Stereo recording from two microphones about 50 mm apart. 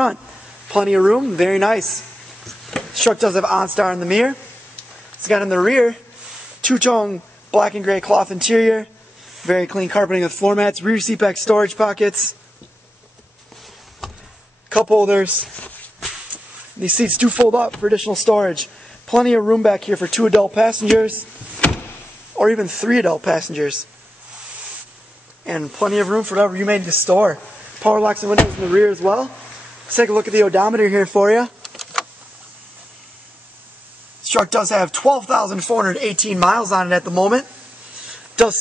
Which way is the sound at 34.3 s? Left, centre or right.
Centre.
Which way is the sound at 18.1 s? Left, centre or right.
Centre.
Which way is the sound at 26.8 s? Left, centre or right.
Right.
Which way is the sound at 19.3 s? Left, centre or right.
Centre.